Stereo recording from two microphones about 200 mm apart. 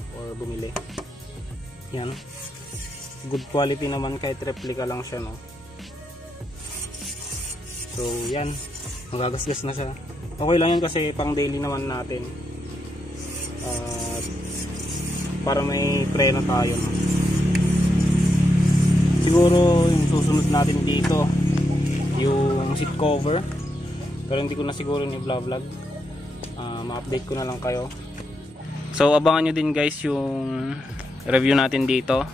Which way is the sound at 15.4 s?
15° left (ahead or behind).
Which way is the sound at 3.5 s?
20° left (ahead or behind).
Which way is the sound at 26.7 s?
20° left (ahead or behind).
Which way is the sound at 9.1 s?
30° left (ahead or behind).